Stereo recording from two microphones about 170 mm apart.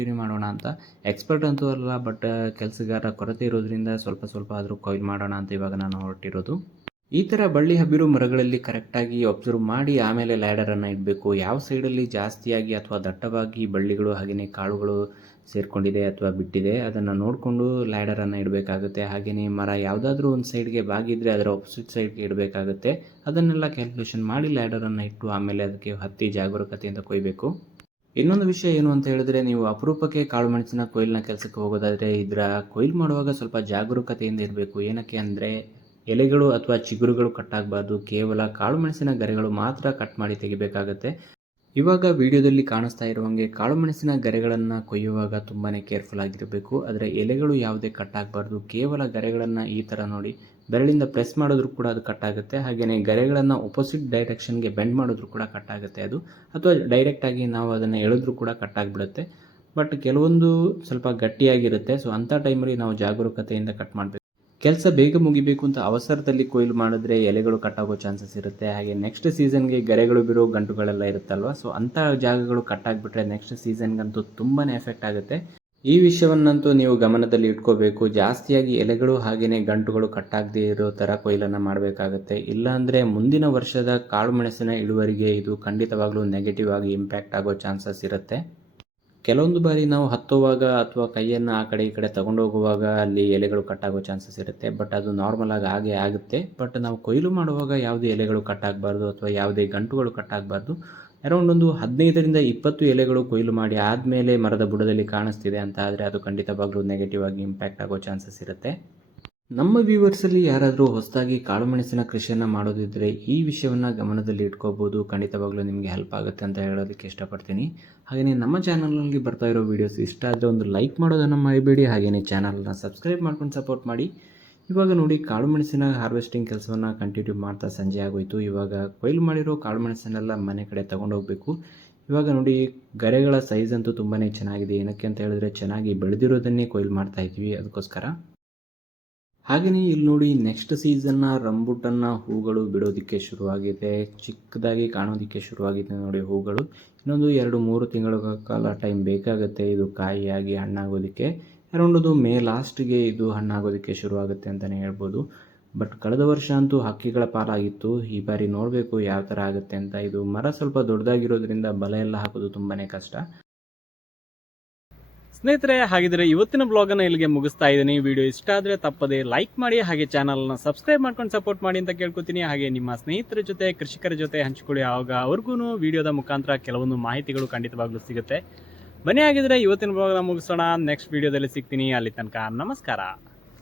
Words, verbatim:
ಮಾಡೋಣ ಅಂತ. ಎಕ್ಸ್ಪರ್ಟ್ ಅಂತೂ ಅಲ್ಲ, ಬಟ್ ಕೆಲಸಗಾರ ಕೊರತೆ ಇರೋದ್ರಿಂದ ಸ್ವಲ್ಪ ಸ್ವಲ್ಪ ಆದರೂ ಕೊಯ್ಲು ಮಾಡೋಣ ಅಂತ ಇವಾಗ ನಾನು ಹೊರಟಿರೋದು. ಈ ಥರ ಬಳ್ಳಿ ಹಬ್ಬಿರೋ ಮರಗಳಲ್ಲಿ ಕರೆಕ್ಟಾಗಿ ಒಬ್ಸರ್ವ್ ಮಾಡಿ ಆಮೇಲೆ ಲ್ಯಾಡರನ್ನು ಇಡಬೇಕು. ಯಾವ ಸೈಡಲ್ಲಿ ಜಾಸ್ತಿಯಾಗಿ ಅಥವಾ ದಟ್ಟವಾಗಿ ಬಳ್ಳಿಗಳು ಹಾಗೆಯೇ ಕಾಳುಗಳು ಸೇರಿಕೊಂಡಿದೆ ಅಥವಾ ಬಿಟ್ಟಿದೆ ಅದನ್ನು ನೋಡಿಕೊಂಡು ಲ್ಯಾಡರನ್ನು ಇಡಬೇಕಾಗುತ್ತೆ. ಹಾಗೆಯೇ ಮರ ಯಾವುದಾದ್ರೂ ಒಂದು ಸೈಡ್ಗೆ ಬಾಗಿದ್ರೆ ಅದರ ಆಪೋಸಿಟ್ ಸೈಡ್ಗೆ ಇಡಬೇಕಾಗುತ್ತೆ. ಅದನ್ನೆಲ್ಲ ಕ್ಯಾಲ್ಕುಲೇಷನ್ ಮಾಡಿ ಲ್ಯಾಡರನ್ನು ಇಟ್ಟು ಆಮೇಲೆ ಅದಕ್ಕೆ ಹತ್ತಿ ಜಾಗರೂಕತೆಯಿಂದ ಕೊಯ್ಯಬೇಕು. ಇನ್ನೊಂದು ವಿಷಯ ಏನು ಅಂತ ಹೇಳಿದ್ರೆ, ನೀವು ಅಪರೂಪಕ್ಕೆ ಕಾಳು ಮೆಣಸಿನ ಕೊಯ್ಲಿನ ಕೆಲಸಕ್ಕೆ ಹೋಗೋದಾದರೆ ಇದರ ಕೊಯ್ಲು ಮಾಡುವಾಗ ಸ್ವಲ್ಪ ಜಾಗರೂಕತೆಯಿಂದ ಇರಬೇಕು. ಏನಕ್ಕೆ ಅಂದರೆ ಎಲೆಗಳು ಅಥವಾ ಚಿಗುರುಗಳು ಕಟ್ಟಾಗಬಾರ್ದು, ಕೇವಲ ಕಾಳು ಮೆಣಸಿನ ಗರೆಗಳು ಮಾತ್ರ ಕಟ್ ಮಾಡಿ ತೆಗಿಬೇಕಾಗತ್ತೆ. ಇವಾಗ ವಿಡಿಯೋದಲ್ಲಿ ಕಾಣಿಸ್ತಾ ಇರುವಂಗೆ ಕಾಳು ಮೆಣಸಿನ ಗರೆಗಳನ್ನು ಕೊಯ್ಯುವಾಗ ತುಂಬಾ ಕೇರ್ಫುಲ್ ಆಗಿರಬೇಕು. ಅದರ ಎಲೆಗಳು ಯಾವುದೇ ಕಟ್ಟಾಗಬಾರ್ದು, ಕೇವಲ ಗರೆಗಳನ್ನು ಈ ಥರ ನೋಡಿ ಬೆರಳಿಂದ ಪ್ರೆಸ್ ಮಾಡಿದ್ರೂ ಕೂಡ ಅದು ಕಟ್ಟಾಗುತ್ತೆ. ಹಾಗೆಯೇ ಗರೆಗಳನ್ನು ಒಪೋಸಿಟ್ ಡೈರೆಕ್ಷನ್ಗೆ ಬೆಂಡ್ ಮಾಡಿದ್ರೂ ಕೂಡ ಕಟ್ಟಾಗುತ್ತೆ ಅದು, ಅಥವಾ ಡೈರೆಕ್ಟಾಗಿ ನಾವು ಅದನ್ನು ಎಳೆದ್ರೂ ಕೂಡ ಕಟ್ಟಾಗಿಬಿಡುತ್ತೆ. ಬಟ್ ಕೆಲವೊಂದು ಸ್ವಲ್ಪ ಗಟ್ಟಿಯಾಗಿರುತ್ತೆ, ಸೊ ಅಂಥ ಟೈಮಲ್ಲಿ ನಾವು ಜಾಗರೂಕತೆಯಿಂದ ಕಟ್ ಮಾಡಬೇಕು. ಕೆಲಸ ಬೇಗ ಮುಗಿಬೇಕು ಅಂತ ಅವಸರದಲ್ಲಿ ಕೊಯ್ಲು ಮಾಡಿದ್ರೆ ಎಲೆಗಳು ಕಟ್ಟಾಗೋ ಚಾನ್ಸಸ್ ಇರುತ್ತೆ. ಹಾಗೆ ನೆಕ್ಸ್ಟ್ ಸೀಸನ್ಗೆ ಗರೆಗಳು ಬಿಡೋ ಗಂಟುಗಳೆಲ್ಲ ಇರುತ್ತಲ್ವ, ಸೊ ಅಂಥ ಜಾಗಗಳು ಕಟ್ಟಾಗಿಬಿಟ್ರೆ ನೆಕ್ಸ್ಟ್ ಸೀಸನ್ಗಂತೂ ತುಂಬಾ ಎಫೆಕ್ಟ್ ಆಗುತ್ತೆ. ಈ ವಿಷಯವನ್ನಂತೂ ನೀವು ಗಮನದಲ್ಲಿ ಇಟ್ಕೋಬೇಕು. ಜಾಸ್ತಿಯಾಗಿ ಎಲೆಗಳು ಹಾಗೆಯೇ ಗಂಟುಗಳು ಕಟ್ಟಾಗದೇ ಇರೋ ಥರ ಕೊಯ್ಲನ್ನು ಮಾಡಬೇಕಾಗತ್ತೆ. ಇಲ್ಲಾಂದರೆ ಮುಂದಿನ ವರ್ಷದ ಕಾಳು ಮೆಣಸಿನ ಇಳುವರಿಗೆ ಇದು ಖಂಡಿತವಾಗ್ಲೂ ನೆಗೆಟಿವ್ ಆಗಿ ಇಂಪ್ಯಾಕ್ಟ್ ಆಗೋ ಚಾನ್ಸಸ್ ಇರುತ್ತೆ. ಕೆಲವೊಂದು ಬಾರಿ ನಾವು ಹತ್ತುವಾಗ ಅಥವಾ ಕೈಯನ್ನು ಆ ಕಡೆ ಈ ಕಡೆ ತಗೊಂಡೋಗುವಾಗ ಅಲ್ಲಿ ಎಲೆಗಳು ಕಟ್ಟಾಗೋ ಚಾನ್ಸಸ್ ಇರುತ್ತೆ. ಬಟ್ ಅದು ನಾರ್ಮಲ್ ಆಗಿ ಹಾಗೆ ಆಗುತ್ತೆ. ಬಟ್ ನಾವು ಕೊಯ್ಲು ಮಾಡುವಾಗ ಯಾವುದೇ ಎಲೆಗಳು ಕಟ್ಟಾಗಬಾರ್ದು ಅಥವಾ ಯಾವುದೇ ಗಂಟುಗಳು ಕಟ್ಟಾಗಬಾರ್ದು. ಅರೌಂಡ್ ಒಂದು ಹದಿನೈದರಿಂದ ಇಪ್ಪತ್ತು ಎಲೆಗಳು ಕೊಯ್ಲು ಮಾಡಿ ಆದಮೇಲೆ ಮರದ ಬುಡದಲ್ಲಿ ಕಾಣಿಸ್ತಿದೆ ಅಂತ ಆದರೆ ಅದು ಖಂಡಿತವಾಗ್ಲೂ ನೆಗೆಟಿವ್ ಆಗಿ ಇಂಪ್ಯಾಕ್ಟ್ ಆಗೋ ಚಾನ್ಸಸ್ ಇರುತ್ತೆ. ನಮ್ಮ ವ್ಯೂವರ್ಸಲ್ಲಿ ಯಾರಾದರೂ ಹೊಸದಾಗಿ ಕಾಳು ಮೆಣಸಿನ ಕೃಷಿಯನ್ನು ಮಾಡೋದಿದ್ದರೆ ಈ ವಿಷಯವನ್ನು ಗಮನದಲ್ಲಿ ಇಟ್ಕೋಬೋದು. ಖಂಡಿತವಾಗ್ಲೂ ನಿಮಗೆ ಹೆಲ್ಪ್ ಆಗುತ್ತೆ ಅಂತ ಹೇಳೋದಕ್ಕೆ ಇಷ್ಟಪಡ್ತೀನಿ. ಹಾಗೆಯೇ ನಮ್ಮ ಚಾನಲ್ನಲ್ಲಿ ಬರ್ತಾ ಇರೋ ವೀಡಿಯೋಸ್ ಇಷ್ಟ ಆದರೆ ಒಂದು ಲೈಕ್ ಮಾಡೋದನ್ನು ಮರಿಬೇಡಿ. ಹಾಗೆಯೇ ಚಾನಲ್ನ ಸಬ್ಸ್ಕ್ರೈಬ್ ಮಾಡ್ಕೊಂಡು ಸಪೋರ್ಟ್ ಮಾಡಿ. ಇವಾಗ ನೋಡಿ ಕಾಳು ಮೆಣಸಿನ ಹಾರ್ವೆಸ್ಟಿಂಗ್ ಕೆಲಸವನ್ನು ಕಂಟಿನ್ಯೂ ಮಾಡ್ತಾ ಸಂಜೆ ಆಗೋಯಿತು. ಇವಾಗ ಕೊಯ್ಲು ಮಾಡಿರೋ ಕಾಳು ಮೆಣಸನ್ನೆಲ್ಲ ಮನೆ ಕಡೆ ತೊಗೊಂಡೋಗ್ಬೇಕು. ಇವಾಗ ನೋಡಿ ಗರೆಗಳ ಸೈಜ್ ಅಂತೂ ತುಂಬಾ ಚೆನ್ನಾಗಿದೆ. ಏನಕ್ಕೆ ಅಂತ ಹೇಳಿದ್ರೆ ಚೆನ್ನಾಗಿ ಬೆಳೆದಿರೋದನ್ನೇ ಕೊಯ್ಲು ಮಾಡ್ತಾ ಇದ್ವಿ, ಅದಕ್ಕೋಸ್ಕರ. ಹಾಗೆಯೇ ಇಲ್ಲಿ ನೋಡಿ ನೆಕ್ಸ್ಟ್ ಸೀಸನ್ನ ರಂಬುಟನ್ನ ಹೂಗಳು ಬಿಡೋದಕ್ಕೆ ಶುರುವಾಗಿದೆ, ಚಿಕ್ಕದಾಗಿ ಕಾಣೋದಕ್ಕೆ ಶುರುವಾಗಿದೆ ನೋಡಿ ಹೂಗಳು. ಇನ್ನೊಂದು ಎರಡು ಮೂರು ತಿಂಗಳ ಕಾಲ ಟೈಮ್ ಬೇಕಾಗುತ್ತೆ ಇದು ಕಾಯಿಯಾಗಿ ಹಣ್ಣಾಗೋದಕ್ಕೆ. ಅರೌಂಡ್ ಅದು ಮೇ ಲಾಸ್ಟ್ಗೆ ಇದು ಹಣ್ಣಾಗೋದಕ್ಕೆ ಶುರುವಾಗುತ್ತೆ ಅಂತಲೇ ಹೇಳ್ಬೋದು. ಬಟ್ ಕಳೆದ ವರ್ಷ ಅಂತೂ ಹಕ್ಕಿಗಳ ಪಾಲಾಗಿತ್ತು. ಈ ಬಾರಿ ನೋಡಬೇಕು ಯಾವ ಥರ ಆಗುತ್ತೆ ಅಂತ. ಇದು ಮರ ಸ್ವಲ್ಪ ದೊಡ್ಡದಾಗಿರೋದ್ರಿಂದ ಬಲೆ ಎಲ್ಲ ಹಾಕೋದು ತುಂಬಾ ಕಷ್ಟ. ಸ್ನೇಹಿತರೆ, ಹಾಗಿದ್ರೆ ಇವತ್ತಿನ ಬ್ಲಾಗನ್ನು ಇಲ್ಲಿಗೆ ಮುಗಿಸ್ತಾ ಇದ್ದೀನಿ. ವಿಡಿಯೋ ಇಷ್ಟ ಆದರೆ ತಪ್ಪದೆ ಲೈಕ್ ಮಾಡಿ, ಹಾಗೆ ಚಾನಲ್ನ ಸಬ್ಸ್ಕ್ರೈಬ್ ಮಾಡ್ಕೊಂಡು ಸಪೋರ್ಟ್ ಮಾಡಿ ಅಂತ ಕೇಳ್ಕೊತೀನಿ. ಹಾಗೆ ನಿಮ್ಮ ಸ್ನೇಹಿತರ ಜೊತೆ ಕೃಷಿಕರ ಜೊತೆ ಹಂಚಿಕೊಳ್ಳಿ, ಆವಾಗ ಅವ್ರಿಗೂ ವಿಡಿಯೋದ ಮುಖಾಂತರ ಕೆಲವೊಂದು ಮಾಹಿತಿಗಳು ಖಂಡಿತವಾಗ್ಲೂ ಸಿಗುತ್ತೆ. ಬನ್ನಿ, ಹಾಗಿದ್ರೆ ಇವತ್ತಿನ ಬ್ಲಾಗ್ನ ಮುಗಿಸೋಣ. ನೆಕ್ಸ್ಟ್ ವಿಡಿಯೋದಲ್ಲಿ ಸಿಗ್ತೀನಿ. ಅಲ್ಲಿ ತನಕ ನಮಸ್ಕಾರ.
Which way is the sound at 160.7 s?
15° right (ahead or behind).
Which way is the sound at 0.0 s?
20° right (ahead or behind).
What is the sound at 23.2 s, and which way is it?
Speech, 15° right (ahead or behind).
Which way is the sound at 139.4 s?
20° right (ahead or behind).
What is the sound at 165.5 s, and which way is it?
Speech, 5° left (ahead or behind).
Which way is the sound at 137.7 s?
20° right (ahead or behind).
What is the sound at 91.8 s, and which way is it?
A man's voice, 20° right (ahead or behind).